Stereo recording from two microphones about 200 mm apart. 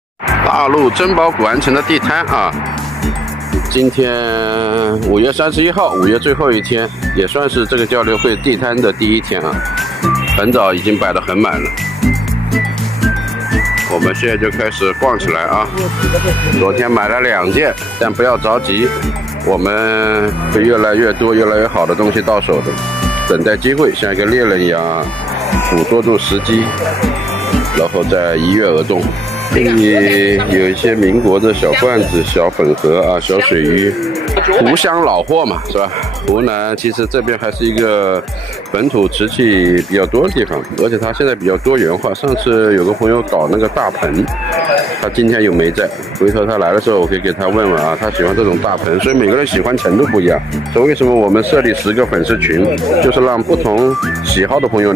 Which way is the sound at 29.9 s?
15° right (ahead or behind).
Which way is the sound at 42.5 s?
20° right (ahead or behind).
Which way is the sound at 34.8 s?
20° right (ahead or behind).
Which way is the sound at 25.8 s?
15° right (ahead or behind).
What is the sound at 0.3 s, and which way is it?
Speech, 5° left (ahead or behind).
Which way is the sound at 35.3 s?
30° right (ahead or behind).